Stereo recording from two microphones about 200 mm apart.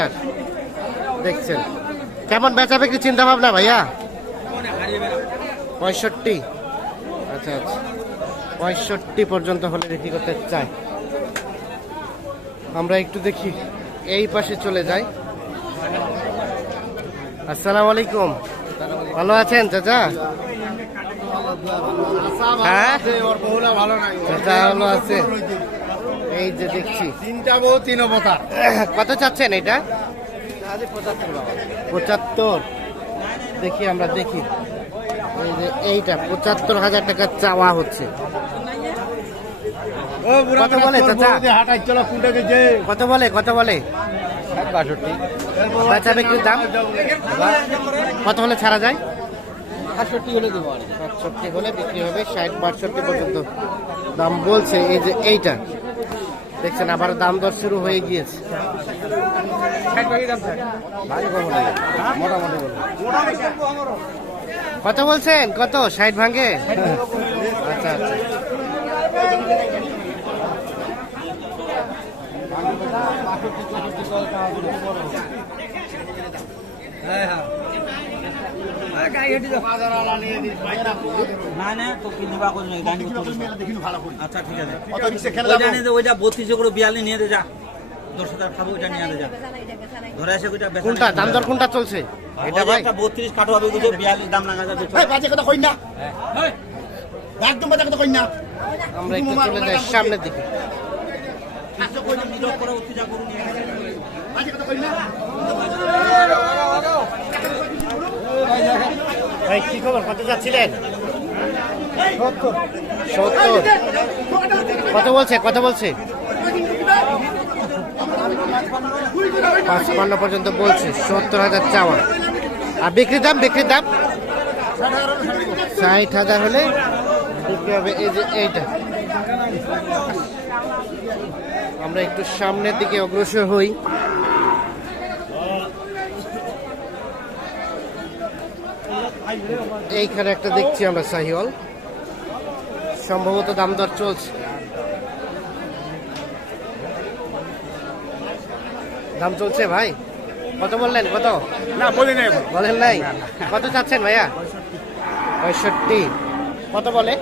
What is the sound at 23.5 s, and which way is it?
Speech, 50° right (ahead or behind).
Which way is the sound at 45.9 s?
10° left (ahead or behind).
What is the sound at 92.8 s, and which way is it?
A man's voice, 35° left (ahead or behind).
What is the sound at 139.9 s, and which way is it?
A man's voice, 5° left (ahead or behind).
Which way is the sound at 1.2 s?
10° left (ahead or behind).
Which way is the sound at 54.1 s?
10° left (ahead or behind).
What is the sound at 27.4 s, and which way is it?
A man's voice, 50° right (ahead or behind).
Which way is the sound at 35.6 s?
15° left (ahead or behind).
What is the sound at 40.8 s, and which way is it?
Speech, 15° left (ahead or behind).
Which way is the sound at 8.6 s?
5° right (ahead or behind).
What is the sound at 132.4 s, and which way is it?
Speech, centre (ahead or behind).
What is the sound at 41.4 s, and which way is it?
A man's voice, 40° left (ahead or behind).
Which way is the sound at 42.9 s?
15° left (ahead or behind).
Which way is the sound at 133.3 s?
10° right (ahead or behind).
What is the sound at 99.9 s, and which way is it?
Speech, centre (ahead or behind).